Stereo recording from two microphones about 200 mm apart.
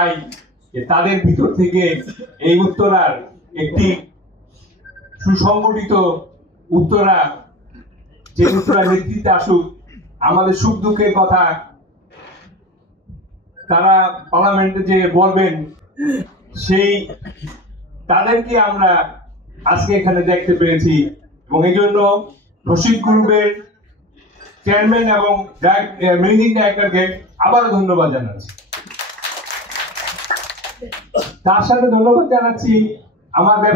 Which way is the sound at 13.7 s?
30° right (ahead or behind).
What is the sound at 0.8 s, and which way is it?
A man's voice, 30° right (ahead or behind).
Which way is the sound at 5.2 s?
30° right (ahead or behind).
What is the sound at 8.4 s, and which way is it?
A man's voice, 15° left (ahead or behind).